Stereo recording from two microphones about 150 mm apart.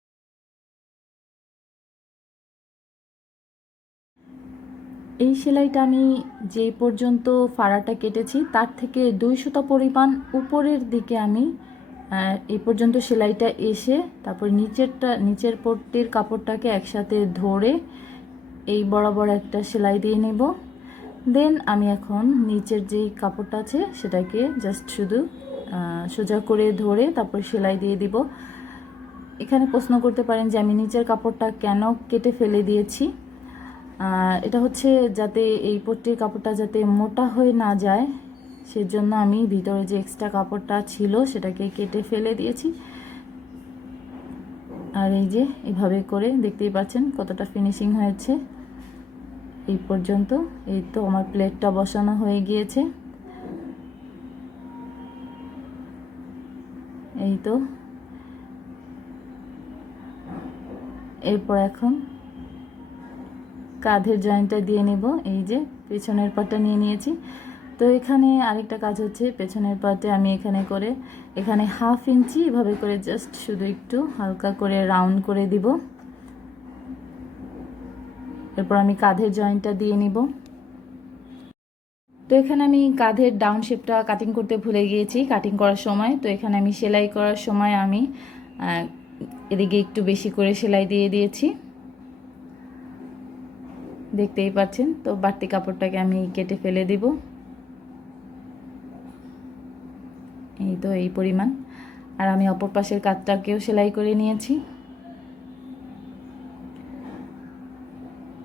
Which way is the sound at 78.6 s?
15° left (ahead or behind).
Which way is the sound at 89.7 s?
5° left (ahead or behind).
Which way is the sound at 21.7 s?
15° left (ahead or behind).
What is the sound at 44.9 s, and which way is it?
A woman's voice, 15° left (ahead or behind).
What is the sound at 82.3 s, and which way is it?
A woman's voice, 10° left (ahead or behind).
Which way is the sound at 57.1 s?
15° left (ahead or behind).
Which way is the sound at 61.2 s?
15° left (ahead or behind).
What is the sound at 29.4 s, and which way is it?
Speech, 15° left (ahead or behind).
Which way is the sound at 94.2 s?
5° left (ahead or behind).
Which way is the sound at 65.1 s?
15° left (ahead or behind).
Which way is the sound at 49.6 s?
15° left (ahead or behind).